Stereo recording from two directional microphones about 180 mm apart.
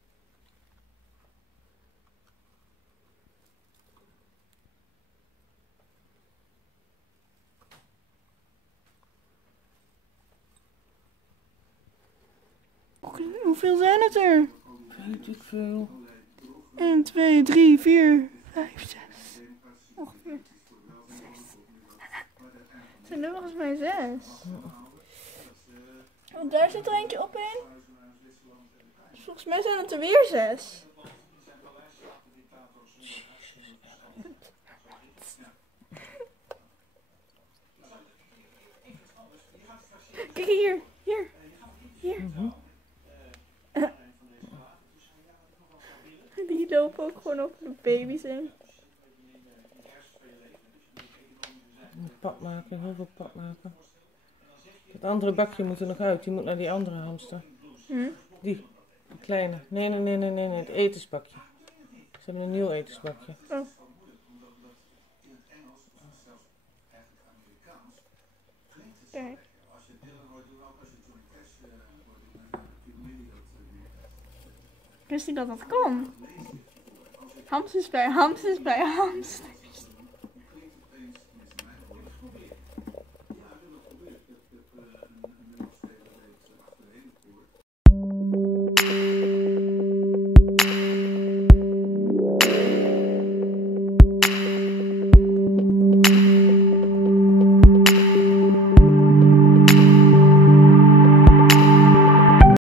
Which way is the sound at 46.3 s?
10° right (ahead or behind).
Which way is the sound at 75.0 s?
5° right (ahead or behind).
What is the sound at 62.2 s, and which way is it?
Speech, 35° left (ahead or behind).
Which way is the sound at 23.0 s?
Centre (ahead or behind).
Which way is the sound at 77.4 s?
5° right (ahead or behind).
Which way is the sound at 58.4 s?
35° left (ahead or behind).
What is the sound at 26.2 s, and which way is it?
A woman's voice, 45° right (ahead or behind).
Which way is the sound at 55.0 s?
40° left (ahead or behind).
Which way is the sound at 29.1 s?
35° right (ahead or behind).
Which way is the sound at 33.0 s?
35° left (ahead or behind).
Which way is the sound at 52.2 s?
35° left (ahead or behind).